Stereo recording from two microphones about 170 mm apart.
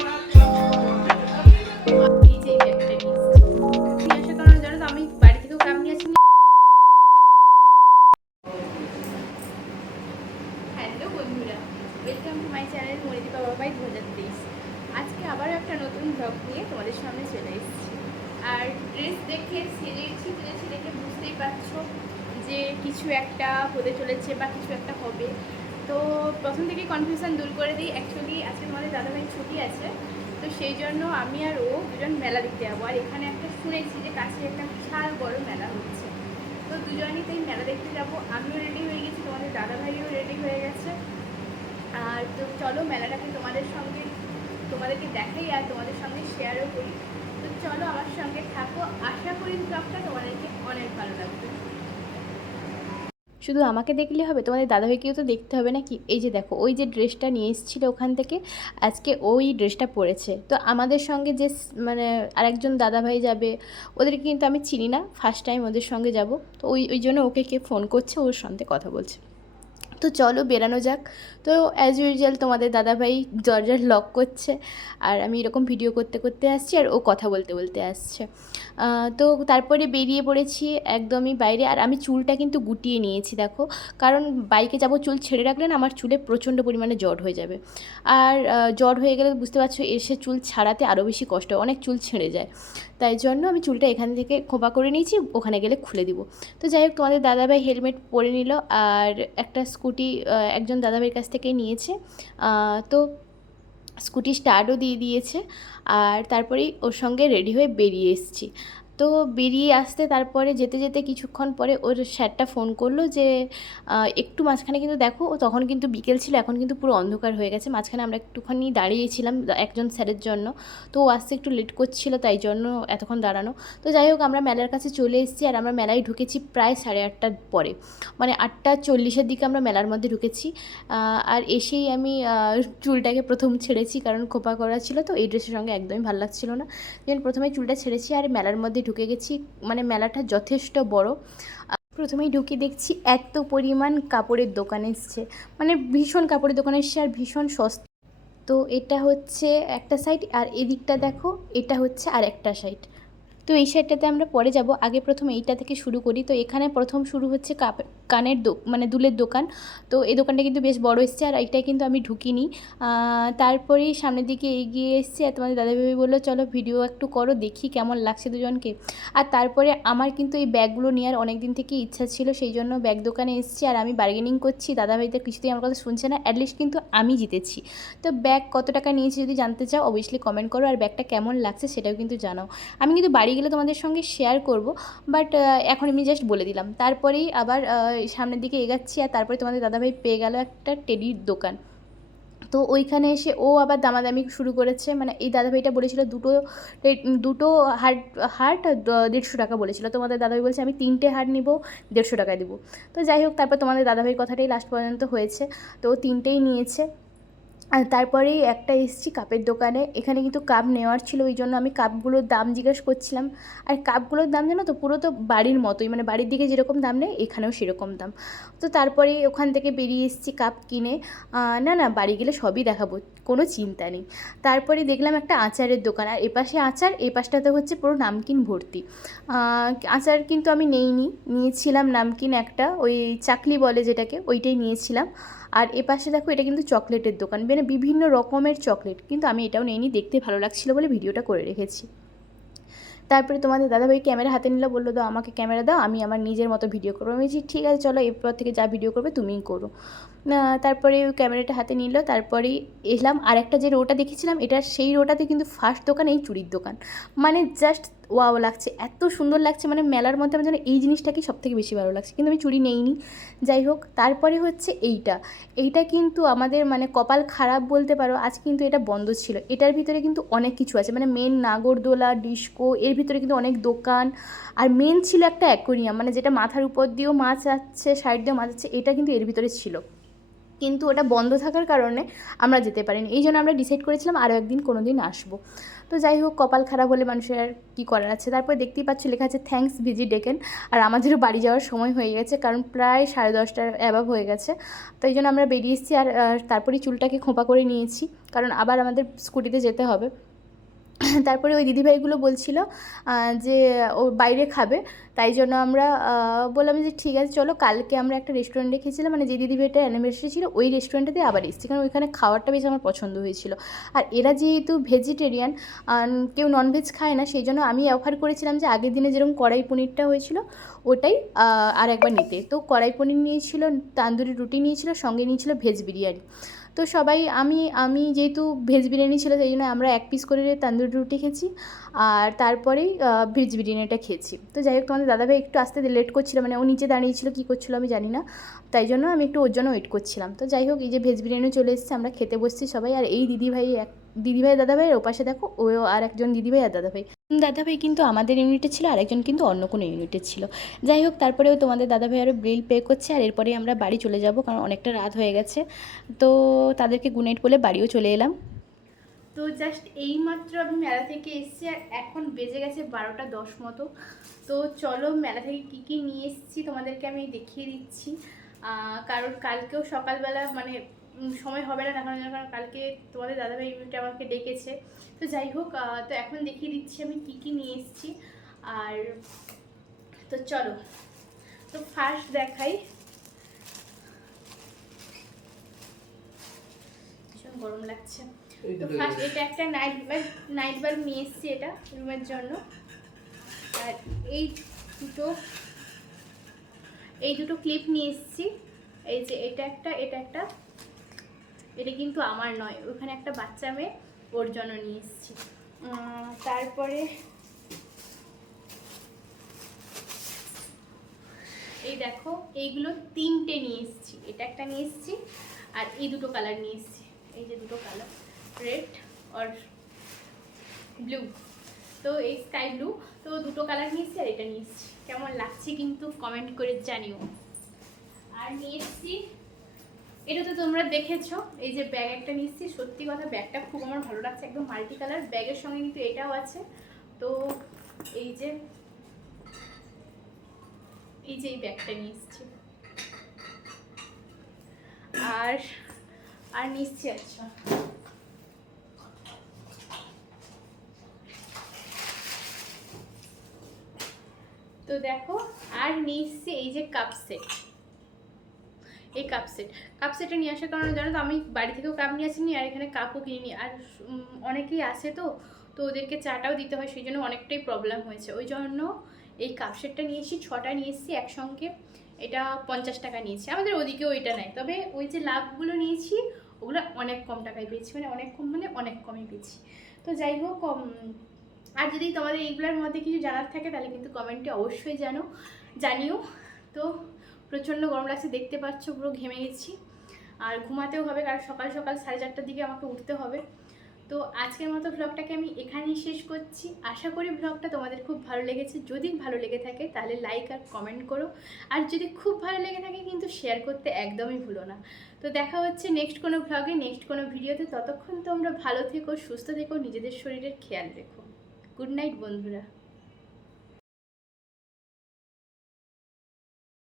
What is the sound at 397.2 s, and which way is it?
A woman's voice, 10° right (ahead or behind).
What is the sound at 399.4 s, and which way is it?
A woman's voice, 10° right (ahead or behind).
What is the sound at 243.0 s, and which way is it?
A woman's voice, 20° left (ahead or behind).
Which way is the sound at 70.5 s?
25° left (ahead or behind).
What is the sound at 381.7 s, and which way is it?
A woman's voice, 10° right (ahead or behind).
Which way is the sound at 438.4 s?
10° right (ahead or behind).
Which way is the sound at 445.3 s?
5° right (ahead or behind).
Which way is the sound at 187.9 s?
20° left (ahead or behind).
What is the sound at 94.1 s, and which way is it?
A woman's voice, 30° left (ahead or behind).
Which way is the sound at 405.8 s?
5° right (ahead or behind).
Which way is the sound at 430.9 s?
10° right (ahead or behind).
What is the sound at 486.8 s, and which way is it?
A woman's voice, 5° right (ahead or behind).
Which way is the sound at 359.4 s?
10° right (ahead or behind).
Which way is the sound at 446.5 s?
5° right (ahead or behind).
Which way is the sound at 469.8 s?
5° right (ahead or behind).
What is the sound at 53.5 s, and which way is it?
A woman's voice, 30° left (ahead or behind).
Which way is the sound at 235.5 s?
15° left (ahead or behind).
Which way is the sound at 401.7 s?
10° right (ahead or behind).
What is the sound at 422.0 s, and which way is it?
A woman's voice, 10° right (ahead or behind).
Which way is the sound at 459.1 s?
Centre (ahead or behind).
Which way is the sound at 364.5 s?
10° right (ahead or behind).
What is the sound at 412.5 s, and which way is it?
A woman's voice, 5° right (ahead or behind).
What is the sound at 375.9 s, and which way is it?
A woman's voice, 5° right (ahead or behind).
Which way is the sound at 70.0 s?
20° left (ahead or behind).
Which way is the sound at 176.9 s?
35° left (ahead or behind).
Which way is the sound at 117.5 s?
30° left (ahead or behind).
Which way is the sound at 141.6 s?
20° left (ahead or behind).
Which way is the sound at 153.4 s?
40° left (ahead or behind).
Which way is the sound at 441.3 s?
5° right (ahead or behind).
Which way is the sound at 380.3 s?
5° right (ahead or behind).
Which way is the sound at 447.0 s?
15° left (ahead or behind).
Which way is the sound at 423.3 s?
10° right (ahead or behind).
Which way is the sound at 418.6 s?
5° right (ahead or behind).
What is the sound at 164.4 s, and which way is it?
A woman's voice, 30° left (ahead or behind).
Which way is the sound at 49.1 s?
10° right (ahead or behind).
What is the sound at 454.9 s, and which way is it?
A woman's voice, centre (ahead or behind).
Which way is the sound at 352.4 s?
35° left (ahead or behind).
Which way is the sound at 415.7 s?
5° right (ahead or behind).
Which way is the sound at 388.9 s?
5° right (ahead or behind).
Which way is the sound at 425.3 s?
5° right (ahead or behind).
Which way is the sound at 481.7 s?
5° right (ahead or behind).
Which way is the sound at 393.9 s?
5° right (ahead or behind).